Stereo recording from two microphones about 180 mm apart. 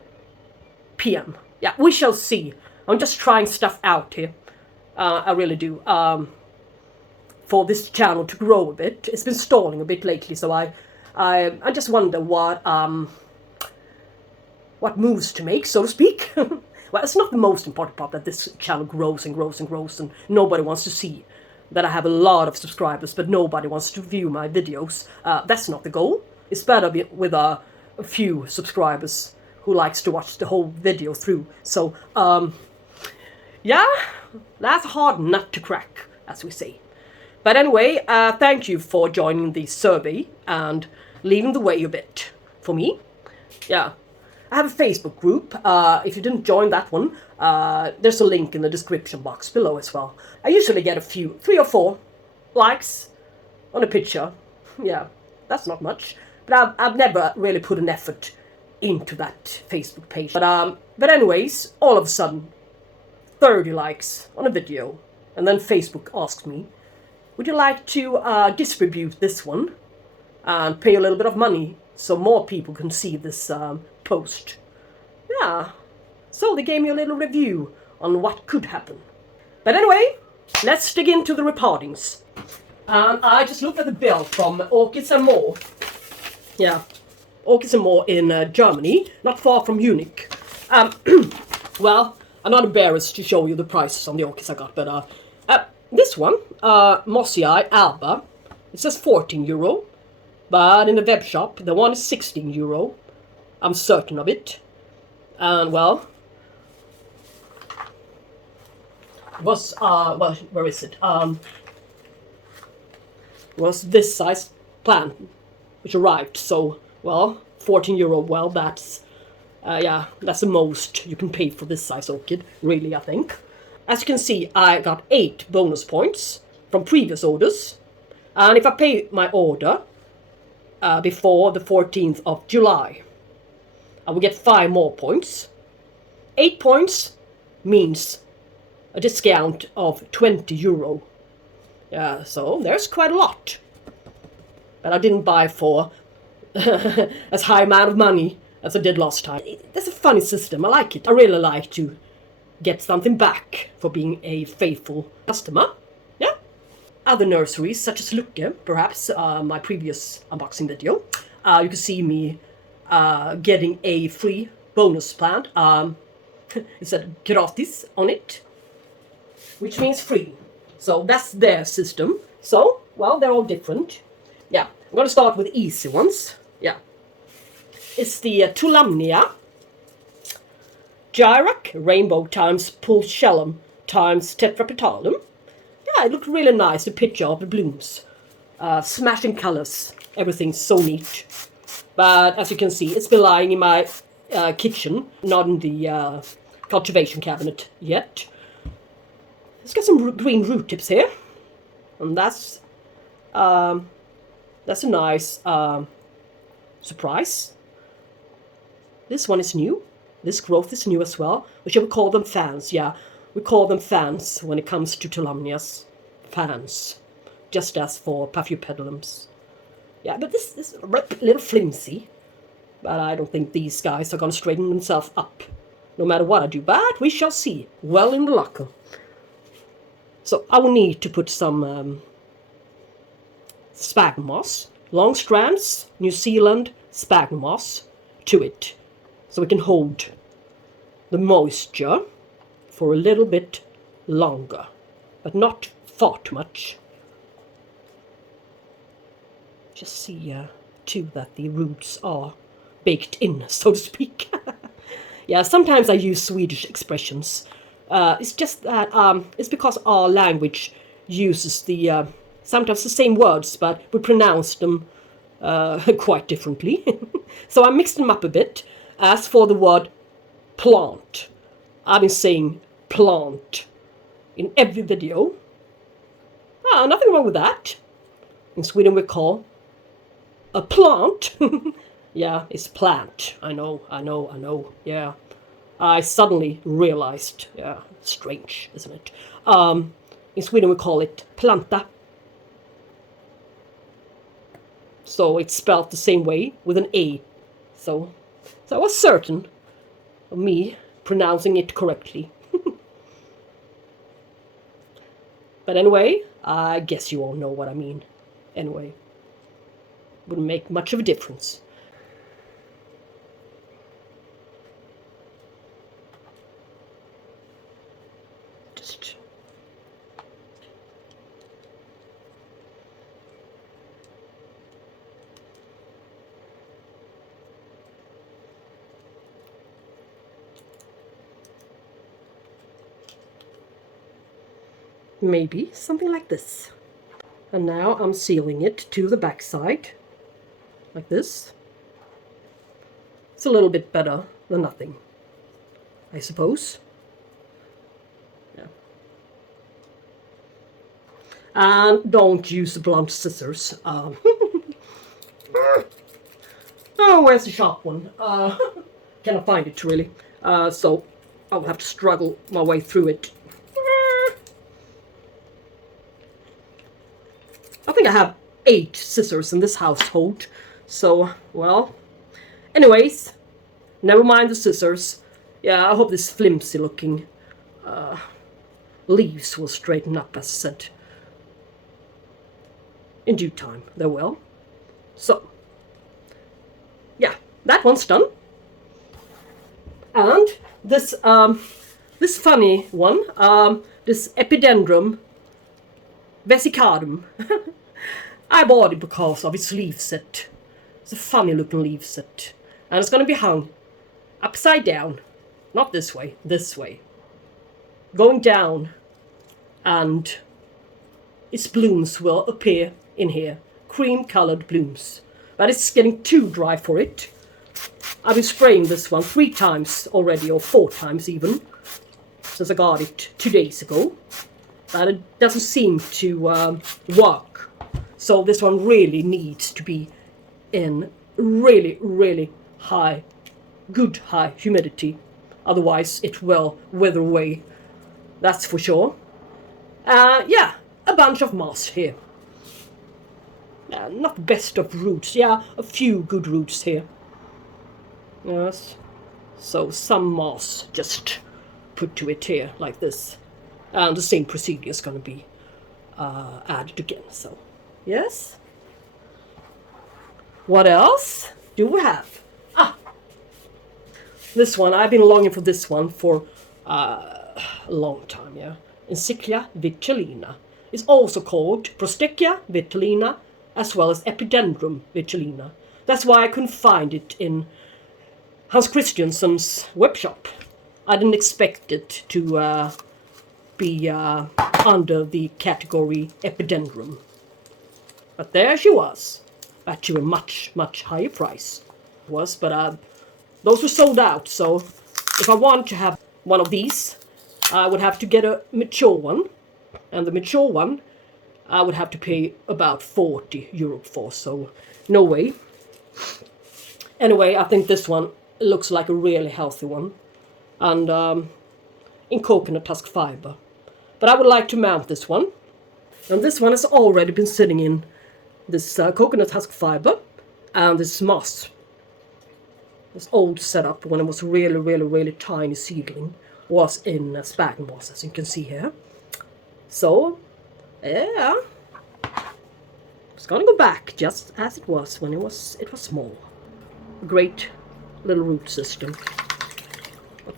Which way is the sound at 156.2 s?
40° right (ahead or behind).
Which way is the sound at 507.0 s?
40° right (ahead or behind).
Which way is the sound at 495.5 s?
45° right (ahead or behind).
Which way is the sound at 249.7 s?
35° right (ahead or behind).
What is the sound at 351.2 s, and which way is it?
Speech, 75° right (ahead or behind).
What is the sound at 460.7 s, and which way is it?
Speech, 55° right (ahead or behind).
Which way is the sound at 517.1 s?
65° right (ahead or behind).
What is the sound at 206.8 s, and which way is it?
Speech, 45° right (ahead or behind).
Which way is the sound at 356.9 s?
80° right.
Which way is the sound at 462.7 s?
80° right.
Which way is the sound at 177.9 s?
40° right (ahead or behind).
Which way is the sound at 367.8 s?
60° right (ahead or behind).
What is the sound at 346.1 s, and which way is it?
A woman's voice, 60° right (ahead or behind).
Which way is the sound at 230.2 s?
40° right (ahead or behind).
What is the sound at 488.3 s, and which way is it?
Speech, 45° right (ahead or behind).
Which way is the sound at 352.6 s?
65° right (ahead or behind).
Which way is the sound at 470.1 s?
35° right (ahead or behind).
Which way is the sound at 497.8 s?
40° right (ahead or behind).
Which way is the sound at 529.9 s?
60° right (ahead or behind).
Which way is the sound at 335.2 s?
75° right (ahead or behind).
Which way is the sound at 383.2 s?
65° right (ahead or behind).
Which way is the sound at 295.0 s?
40° right (ahead or behind).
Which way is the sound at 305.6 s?
35° right (ahead or behind).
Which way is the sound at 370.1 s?
65° right (ahead or behind).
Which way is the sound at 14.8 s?
20° right (ahead or behind).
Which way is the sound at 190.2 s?
40° right (ahead or behind).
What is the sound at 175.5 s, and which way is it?
Speech, 70° right (ahead or behind).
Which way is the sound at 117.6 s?
40° right (ahead or behind).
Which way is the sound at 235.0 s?
40° right (ahead or behind).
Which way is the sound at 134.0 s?
40° right (ahead or behind).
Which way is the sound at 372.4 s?
75° right (ahead or behind).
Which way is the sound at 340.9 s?
65° right (ahead or behind).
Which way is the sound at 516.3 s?
65° right (ahead or behind).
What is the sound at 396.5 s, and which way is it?
A woman's voice, 60° right (ahead or behind).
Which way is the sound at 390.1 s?
55° right (ahead or behind).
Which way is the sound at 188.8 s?
15° left (ahead or behind).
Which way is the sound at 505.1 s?
70° right (ahead or behind).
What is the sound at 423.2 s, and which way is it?
Speech, 65° right (ahead or behind).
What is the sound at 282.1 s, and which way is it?
Speech, 35° right (ahead or behind).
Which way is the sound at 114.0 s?
35° right (ahead or behind).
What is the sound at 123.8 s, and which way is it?
A woman's voice, 40° right (ahead or behind).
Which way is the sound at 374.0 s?
75° right (ahead or behind).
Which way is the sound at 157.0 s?
50° right (ahead or behind).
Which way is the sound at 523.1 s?
60° right (ahead or behind).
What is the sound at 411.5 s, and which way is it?
Speech, 45° right (ahead or behind).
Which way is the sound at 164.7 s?
50° right (ahead or behind).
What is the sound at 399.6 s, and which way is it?
Speech, 45° right (ahead or behind).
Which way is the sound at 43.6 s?
15° right (ahead or behind).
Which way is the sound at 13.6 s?
20° right (ahead or behind).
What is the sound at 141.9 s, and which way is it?
A woman's voice, 40° right (ahead or behind).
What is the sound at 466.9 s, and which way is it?
Speech, 40° right (ahead or behind).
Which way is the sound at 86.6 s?
70° right (ahead or behind).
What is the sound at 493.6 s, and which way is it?
Speech, 45° right (ahead or behind).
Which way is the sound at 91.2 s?
35° right (ahead or behind).